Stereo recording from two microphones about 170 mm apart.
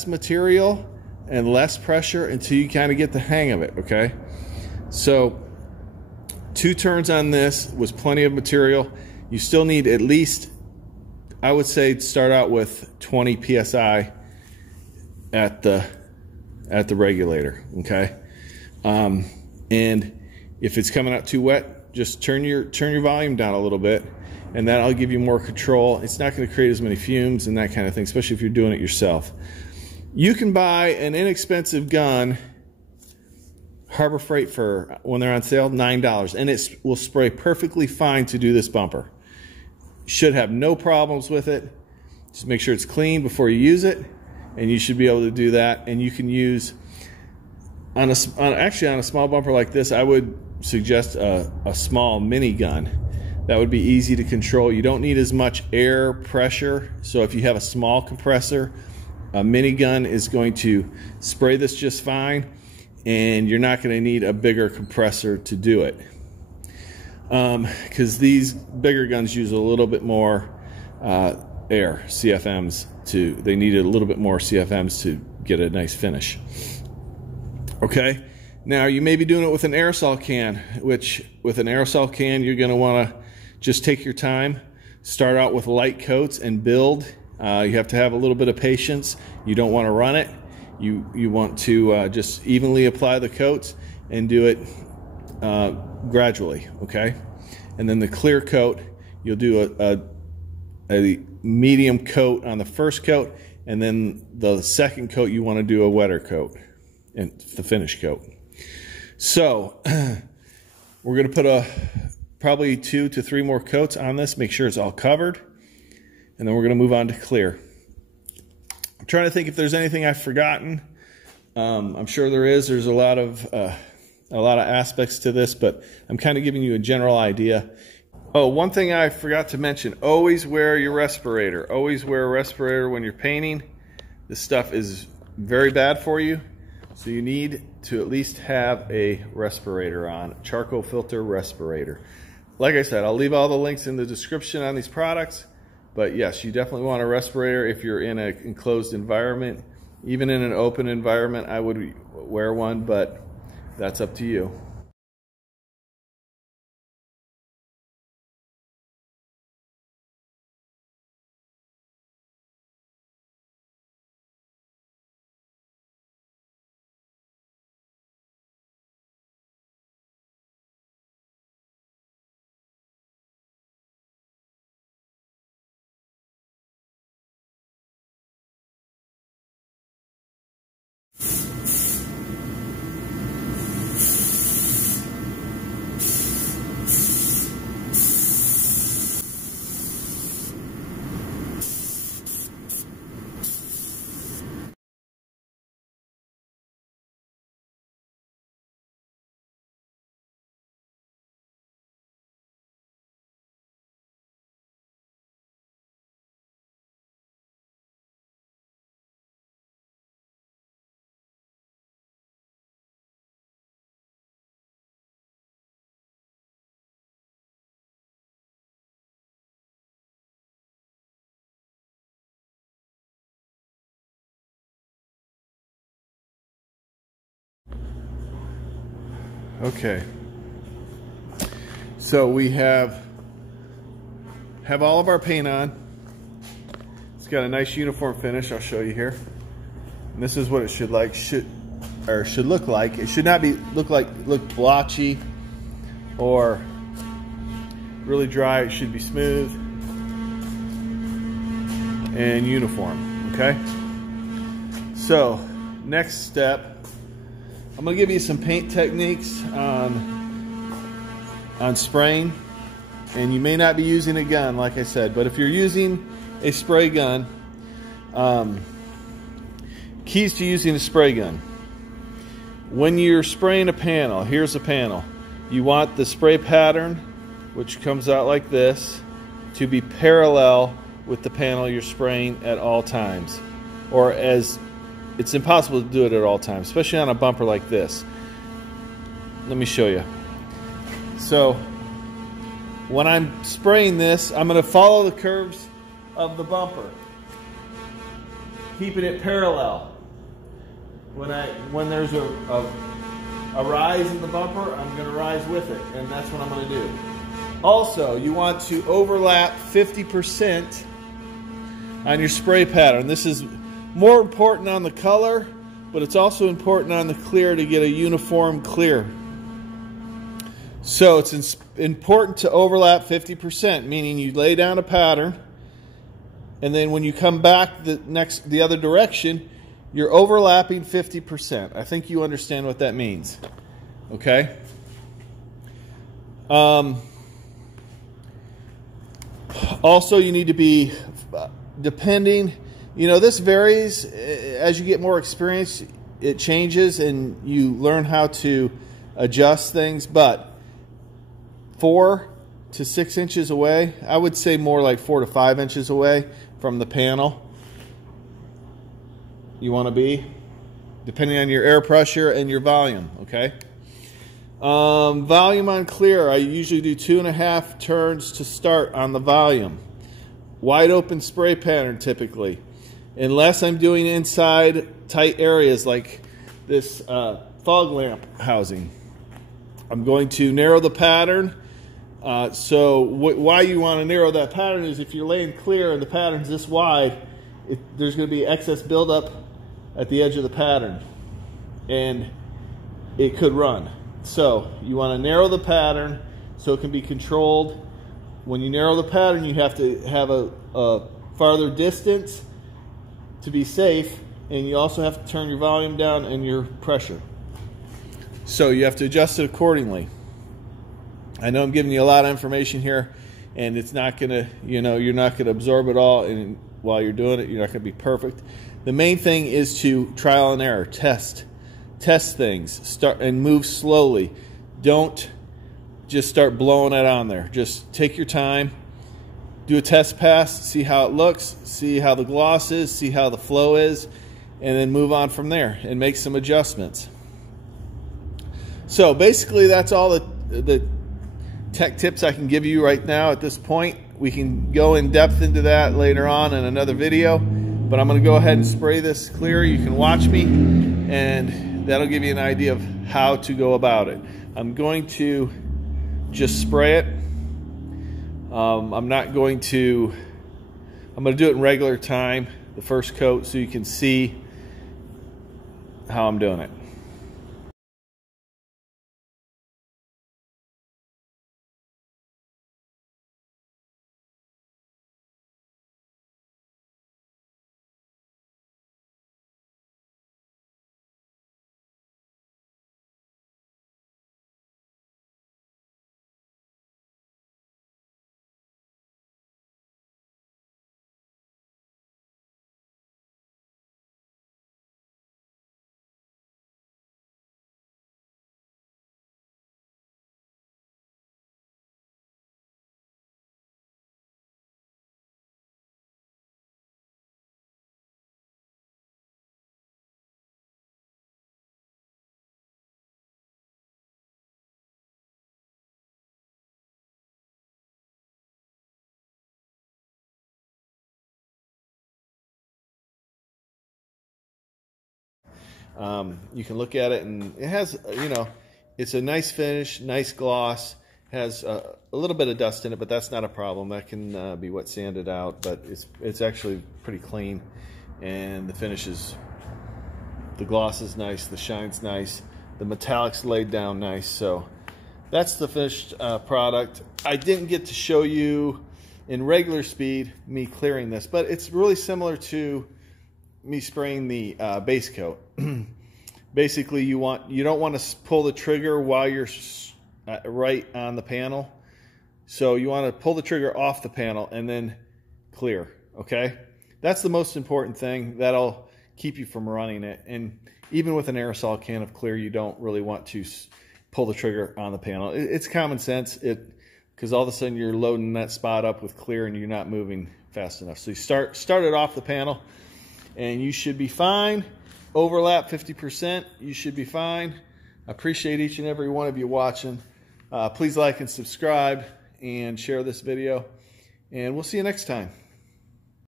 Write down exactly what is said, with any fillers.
material and less pressure until you kind of get the hang of it, okay? So two turns on this was plenty of material. You still need at least, I would say, start out with twenty P S I at the at the regulator, okay? Um, and if it's coming out too wet, just turn your turn your volume down a little bit, and that'll give you more control. It's not going to create as many fumes and that kind of thing, especially if you're doing it yourself. You can buy an inexpensive gun, Harbor Freight, for, when they're on sale, nine dollars, and it will spray perfectly fine to do this bumper. Should have no problems with it. Just make sure it's clean before you use it, and you should be able to do that. And you can use, on a, on, actually on a small bumper like this, I would suggest a, a small mini gun. That would be easy to control. You don't need as much air pressure, so if you have a small compressor, a mini gun is going to spray this just fine, and you're not going to need a bigger compressor to do it. Because um, these bigger guns use a little bit more uh, air, C F Ms, to, they needed a little bit more C F Ms to get a nice finish. Okay, now you may be doing it with an aerosol can, which with an aerosol can you're going to want to just take your time, start out with light coats and build. Uh, you have to have a little bit of patience. You don't want to run it. You, you want to uh, just evenly apply the coats and do it uh, gradually, okay? And then the clear coat, you'll do a, a, a medium coat on the first coat, and then the second coat you want to do a wetter coat, and the finish coat. So we're going to put a probably two to three more coats on this, make sure it's all covered, and then we're going to move on to clear. I'm trying to think if there's anything I've forgotten. Um, I'm sure there is. There's a lot of uh, a lot of aspects to this, but I'm kind of giving you a general idea. Oh, one thing I forgot to mention, always wear your respirator. Always wear a respirator when you're painting. This stuff is very bad for you, so you need to at least have a respirator on, charcoal filter respirator. Like I said, I'll leave all the links in the description on these products, but yes, you definitely want a respirator if you're in an enclosed environment. Even in an open environment, I would wear one, but that's up to you. Okay, so we have have all of our paint on. It's got a nice uniform finish. I'll show you here. And this is what it should like should or should look like. It should not be look like look blotchy or really dry. It should be smooth and uniform. Okay. So next step, I'm going to give you some paint techniques on, on spraying, and you may not be using a gun like I said, but if you're using a spray gun, um, keys to using a spray gun. When you're spraying a panel, here's a panel. You want the spray pattern, which comes out like this, to be parallel with the panel you're spraying at all times, or as it's impossible to do it at all times, especially on a bumper like this. Let me show you. So when I'm spraying this, I'm going to follow the curves of the bumper, keeping it parallel. When I when there's a, a, a rise in the bumper, I'm going to rise with it, and that's what I'm going to do. Also, you want to overlap fifty percent on your spray pattern. This is more important on the color, but it's also important on the clear to get a uniform clear. So it's important to overlap fifty percent, meaning you lay down a pattern, and then when you come back the next the other direction, you're overlapping fifty percent. I think you understand what that means. Okay? Um, also, you need to be, depending, you know, this varies as you get more experience. It changes and you learn how to adjust things, but four to six inches away, I would say more like four to five inches away from the panel you want to be, depending on your air pressure and your volume. Okay. Um, volume on clear, I usually do two and a half turns to start on the volume. Wide open spray pattern typically, unless I'm doing inside tight areas like this uh, fog lamp housing. I'm going to narrow the pattern. Uh, so wh why you want to narrow that pattern is if you're laying clear and the pattern's this wide, it, there's going to be excess buildup at the edge of the pattern, and it could run. So you want to narrow the pattern so it can be controlled. When you narrow the pattern, you have to have a, a farther distance to be safe, and you also have to turn your volume down and your pressure. So you have to adjust it accordingly. I know I'm giving you a lot of information here, and it's not gonna, you know, you're not gonna absorb it all, and while you're doing it, you're not gonna be perfect. The main thing is to trial and error, test, test things, start and move slowly. Don't just start blowing it on there. Just take your time, do a test pass, see how it looks, see how the gloss is, see how the flow is, and then move on from there and make some adjustments. So basically, that's all the the tech tips I can give you right now at this point. We can go in depth into that later on in another video, but I'm going to go ahead and spray this clear. You can watch me, and that'll give you an idea of how to go about it. I'm going to just spray it. Um, I'm not going to, I'm going to do it in regular time, the first coat, so you can see how I'm doing it. Um, you can look at it, and it has, you know, it's a nice finish, nice gloss, has a, a little bit of dust in it, but that's not a problem. That can uh, be wet sanded out, but it's, it's actually pretty clean, and the finish is, the gloss is nice, the shine's nice, the metallic's laid down nice. So that's the finished uh, product. I didn't get to show you in regular speed me clearing this, but it's really similar to me spraying the uh, base coat. Basically, you want you don't want to pull the trigger while you're uh, right on the panel. So you want to pull the trigger off the panel and then clear. Okay, that's the most important thing. That'll keep you from running it. And even with an aerosol can of clear, you don't really want to pull the trigger on the panel. It, it's common sense. It because all of a sudden you're loading that spot up with clear and you're not moving fast enough. So you start start it off the panel, and you should be fine. Overlap fifty percent, you should be fine. I appreciate each and every one of you watching. Uh, please like and subscribe and share this video, and we'll see you next time.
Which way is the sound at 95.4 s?
60° right (ahead or behind).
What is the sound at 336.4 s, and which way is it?
Speech, 35° right (ahead or behind).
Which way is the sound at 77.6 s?
65° right (ahead or behind).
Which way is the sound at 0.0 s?
50° right (ahead or behind).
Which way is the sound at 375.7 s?
50° right (ahead or behind).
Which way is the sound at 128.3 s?
Centre (ahead or behind).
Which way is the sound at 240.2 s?
10° right (ahead or behind).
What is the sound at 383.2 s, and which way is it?
A man's voice, 65° right (ahead or behind).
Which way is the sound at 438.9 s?
35° right (ahead or behind).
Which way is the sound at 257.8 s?
35° right (ahead or behind).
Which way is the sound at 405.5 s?
30° right (ahead or behind).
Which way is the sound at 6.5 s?
60° right (ahead or behind).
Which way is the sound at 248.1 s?
10° right (ahead or behind).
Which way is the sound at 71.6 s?
60° right (ahead or behind).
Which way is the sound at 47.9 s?
65° right (ahead or behind).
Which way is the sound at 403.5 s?
30° right (ahead or behind).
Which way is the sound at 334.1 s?
45° right (ahead or behind).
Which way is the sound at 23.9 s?
50° right (ahead or behind).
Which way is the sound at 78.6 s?
65° right (ahead or behind).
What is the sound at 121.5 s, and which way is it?
Speech, 90° right.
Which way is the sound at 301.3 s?
15° right (ahead or behind).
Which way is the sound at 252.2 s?
10° right (ahead or behind).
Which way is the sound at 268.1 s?
20° right (ahead or behind).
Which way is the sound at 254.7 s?
20° right (ahead or behind).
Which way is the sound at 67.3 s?
60° right (ahead or behind).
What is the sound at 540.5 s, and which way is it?
Speech, centre (ahead or behind).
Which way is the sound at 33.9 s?
55° right (ahead or behind).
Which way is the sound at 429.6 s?
40° right (ahead or behind).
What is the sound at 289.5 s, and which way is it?
Speech, centre (ahead or behind).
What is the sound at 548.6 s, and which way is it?
Speech, centre (ahead or behind).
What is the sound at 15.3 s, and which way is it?
Speech, 55° right (ahead or behind).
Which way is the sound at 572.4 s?
Centre (ahead or behind).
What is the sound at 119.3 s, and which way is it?
Speech, 50° right (ahead or behind).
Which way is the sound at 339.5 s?
35° right (ahead or behind).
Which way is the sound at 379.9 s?
35° right (ahead or behind).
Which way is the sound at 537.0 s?
Centre (ahead or behind).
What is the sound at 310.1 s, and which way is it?
Speech, 70° right (ahead or behind).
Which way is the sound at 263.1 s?
25° right (ahead or behind).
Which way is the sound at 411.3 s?
45° right (ahead or behind).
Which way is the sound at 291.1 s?
20° right (ahead or behind).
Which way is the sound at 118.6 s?
60° right (ahead or behind).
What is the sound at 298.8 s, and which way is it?
A man's voice, 15° right (ahead or behind).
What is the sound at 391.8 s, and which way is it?
A man's voice, 30° right (ahead or behind).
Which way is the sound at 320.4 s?
40° right (ahead or behind).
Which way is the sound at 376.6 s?
35° right (ahead or behind).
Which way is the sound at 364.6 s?
40° right (ahead or behind).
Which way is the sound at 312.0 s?
65° right (ahead or behind).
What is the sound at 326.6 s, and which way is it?
A man's voice, 35° right (ahead or behind).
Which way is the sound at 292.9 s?
30° right (ahead or behind).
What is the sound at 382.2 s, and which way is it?
Speech, 35° right (ahead or behind).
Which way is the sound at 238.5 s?
10° right (ahead or behind).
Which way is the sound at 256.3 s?
25° right (ahead or behind).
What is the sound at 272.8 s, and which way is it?
Speech, centre (ahead or behind).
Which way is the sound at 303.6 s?
15° right (ahead or behind).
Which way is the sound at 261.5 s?
35° right (ahead or behind).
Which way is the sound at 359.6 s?
35° right (ahead or behind).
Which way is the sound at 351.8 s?
25° right (ahead or behind).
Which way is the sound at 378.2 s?
60° right (ahead or behind).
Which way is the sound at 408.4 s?
65° right (ahead or behind).